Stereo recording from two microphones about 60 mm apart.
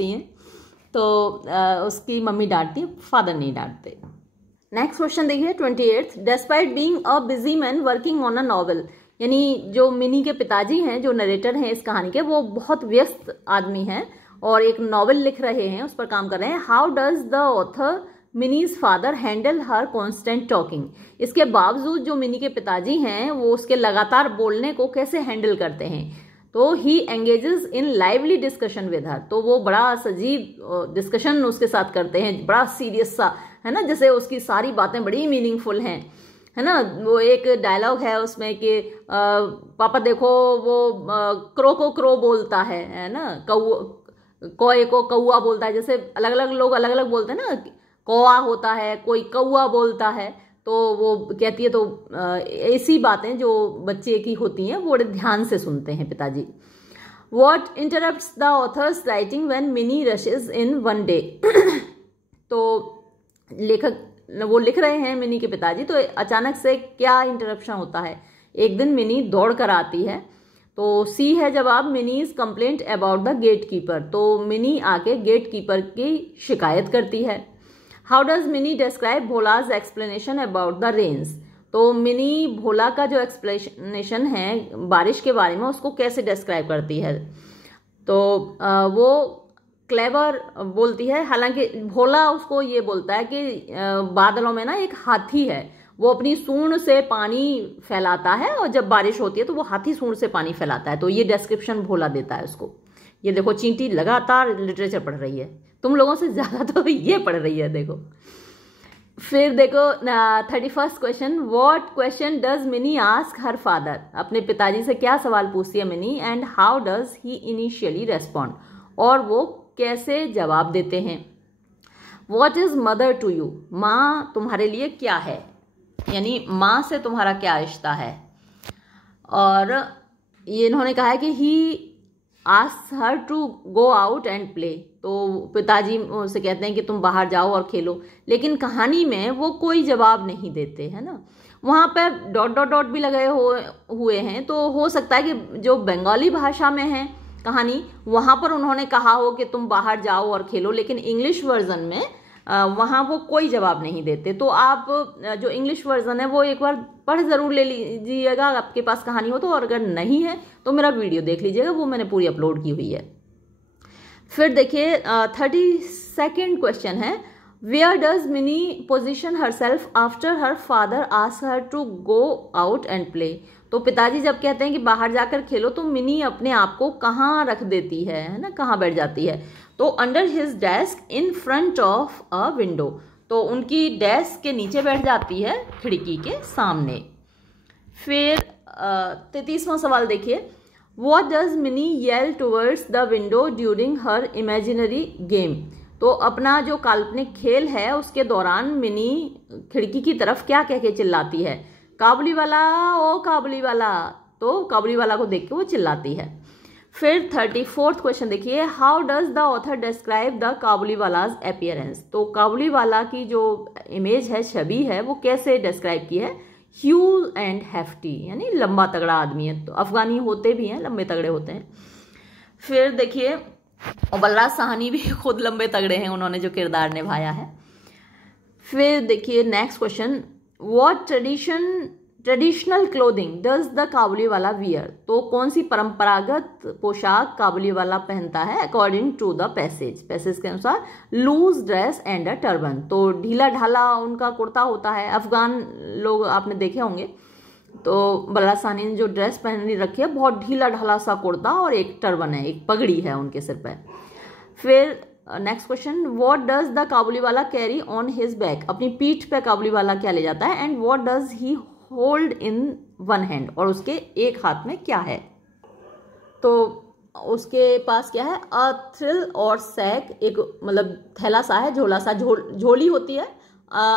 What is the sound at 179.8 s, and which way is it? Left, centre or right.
A woman's voice, centre.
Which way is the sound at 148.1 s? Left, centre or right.
Centre.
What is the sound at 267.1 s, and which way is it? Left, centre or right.
A woman's voice, left.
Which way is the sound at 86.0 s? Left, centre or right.
Centre.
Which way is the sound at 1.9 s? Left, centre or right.
Left.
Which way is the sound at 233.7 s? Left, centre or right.
Left.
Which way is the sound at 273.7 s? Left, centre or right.
Left.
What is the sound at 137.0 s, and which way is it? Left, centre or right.
A woman's voice, centre.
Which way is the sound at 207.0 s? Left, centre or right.
Centre.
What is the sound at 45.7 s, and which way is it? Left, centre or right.
Speech, left.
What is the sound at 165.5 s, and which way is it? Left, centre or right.
A woman's voice, centre.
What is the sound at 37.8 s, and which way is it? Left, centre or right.
A woman's voice, centre.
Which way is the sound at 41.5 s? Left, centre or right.
Centre.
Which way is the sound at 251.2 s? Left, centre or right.
Left.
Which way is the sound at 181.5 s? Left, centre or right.
Centre.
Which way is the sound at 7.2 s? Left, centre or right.
Left.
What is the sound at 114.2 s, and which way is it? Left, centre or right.
A woman's voice, left.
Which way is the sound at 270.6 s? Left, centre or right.
Left.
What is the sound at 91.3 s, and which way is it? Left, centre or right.
A woman's voice, left.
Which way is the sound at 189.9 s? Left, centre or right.
Left.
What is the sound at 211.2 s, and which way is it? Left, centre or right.
A woman's voice, left.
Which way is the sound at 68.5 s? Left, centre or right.
Left.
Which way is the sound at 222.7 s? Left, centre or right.
Centre.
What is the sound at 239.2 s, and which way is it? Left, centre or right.
A woman's voice, left.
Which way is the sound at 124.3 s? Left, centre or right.
Centre.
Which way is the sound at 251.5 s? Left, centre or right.
Left.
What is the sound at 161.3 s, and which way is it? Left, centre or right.
A woman's voice, left.